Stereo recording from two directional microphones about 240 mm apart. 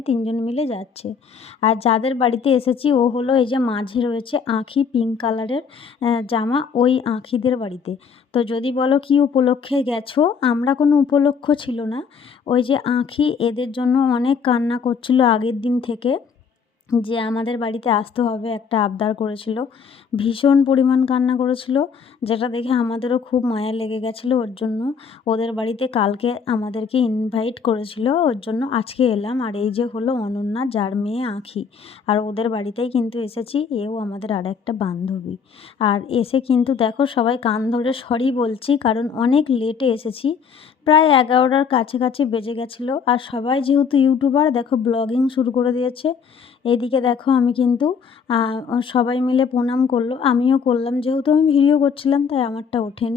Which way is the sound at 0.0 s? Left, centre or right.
Left.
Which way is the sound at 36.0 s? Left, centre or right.
Left.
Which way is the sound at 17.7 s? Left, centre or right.
Left.